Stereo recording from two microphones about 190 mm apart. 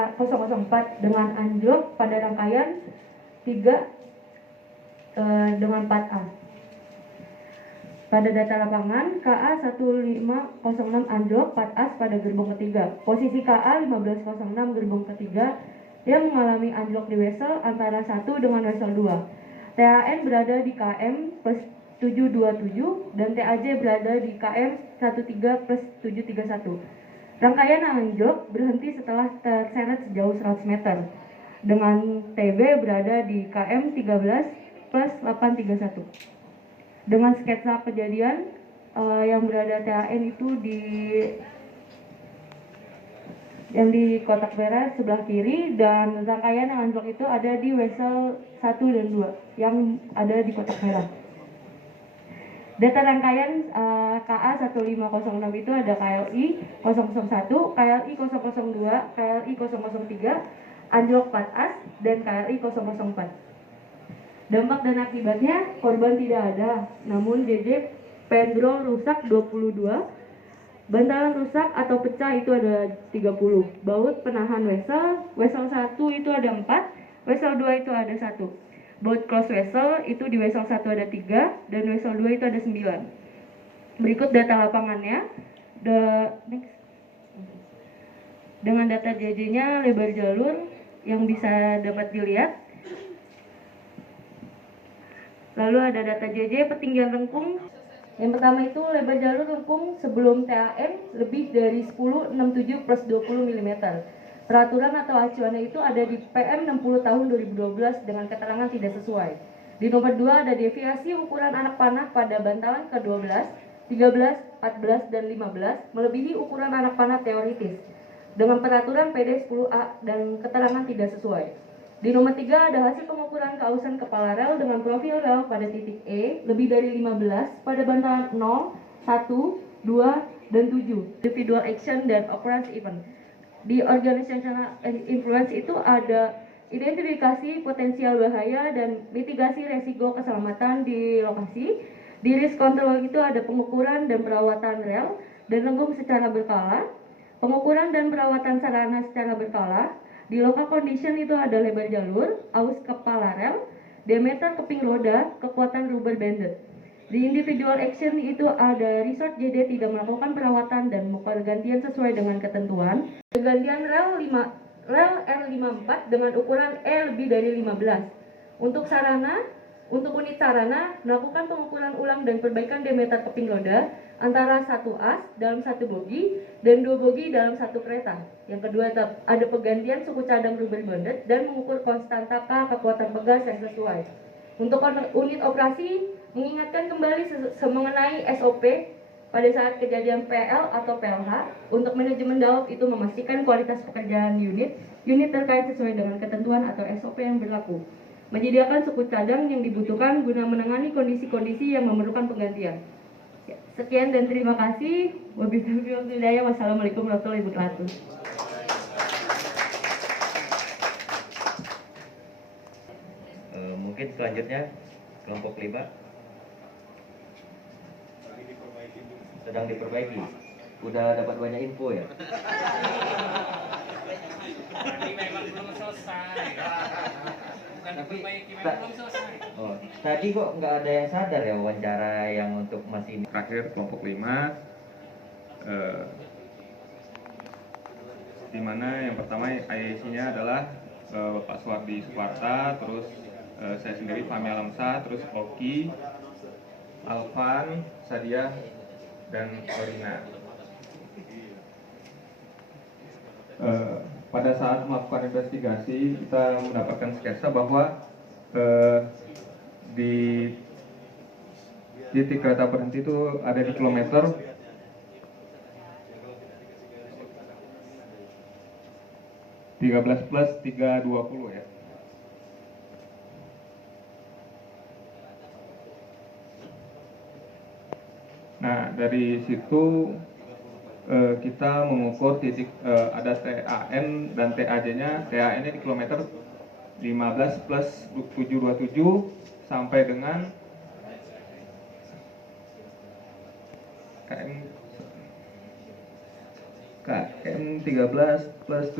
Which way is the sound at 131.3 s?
65° right (ahead or behind).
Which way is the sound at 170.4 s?
70° right (ahead or behind).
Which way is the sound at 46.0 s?
40° right (ahead or behind).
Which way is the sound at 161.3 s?
60° right (ahead or behind).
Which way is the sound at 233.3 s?
75° right (ahead or behind).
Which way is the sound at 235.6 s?
75° right (ahead or behind).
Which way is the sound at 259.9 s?
85° right.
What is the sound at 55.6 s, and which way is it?
A woman's voice, 45° right (ahead or behind).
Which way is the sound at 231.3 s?
45° right (ahead or behind).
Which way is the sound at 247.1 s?
70° right (ahead or behind).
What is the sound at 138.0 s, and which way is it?
A woman's voice, 65° right (ahead or behind).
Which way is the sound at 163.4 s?
70° right (ahead or behind).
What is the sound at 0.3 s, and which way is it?
A woman's voice, 45° right (ahead or behind).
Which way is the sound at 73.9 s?
10° right (ahead or behind).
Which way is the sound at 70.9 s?
5° right (ahead or behind).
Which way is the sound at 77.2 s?
50° right (ahead or behind).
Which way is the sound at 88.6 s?
50° right (ahead or behind).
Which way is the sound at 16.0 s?
50° right (ahead or behind).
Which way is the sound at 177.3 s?
70° right (ahead or behind).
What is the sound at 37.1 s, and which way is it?
A woman's voice, 50° right (ahead or behind).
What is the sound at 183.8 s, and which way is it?
A woman's voice, 55° right (ahead or behind).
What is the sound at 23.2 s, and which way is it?
A woman's voice, 50° right (ahead or behind).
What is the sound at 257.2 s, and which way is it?
A man's voice, 65° right (ahead or behind).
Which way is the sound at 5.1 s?
45° right (ahead or behind).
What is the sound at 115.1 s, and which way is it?
A woman's voice, 70° right (ahead or behind).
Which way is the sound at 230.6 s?
30° right (ahead or behind).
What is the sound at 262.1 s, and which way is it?
A man's voice, 65° right (ahead or behind).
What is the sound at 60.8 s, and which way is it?
Speech, 50° right (ahead or behind).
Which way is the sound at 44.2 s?
45° right (ahead or behind).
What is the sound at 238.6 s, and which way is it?
A man's voice, 65° right (ahead or behind).